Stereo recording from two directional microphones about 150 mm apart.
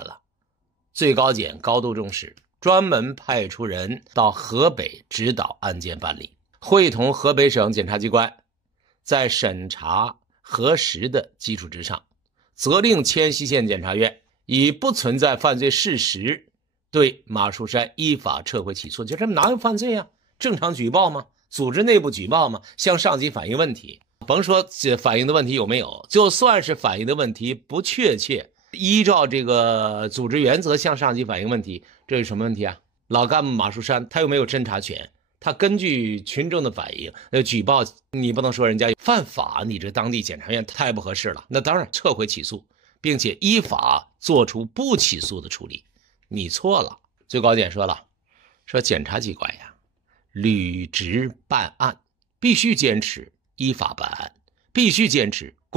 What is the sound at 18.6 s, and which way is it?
Speech, 25° right (ahead or behind).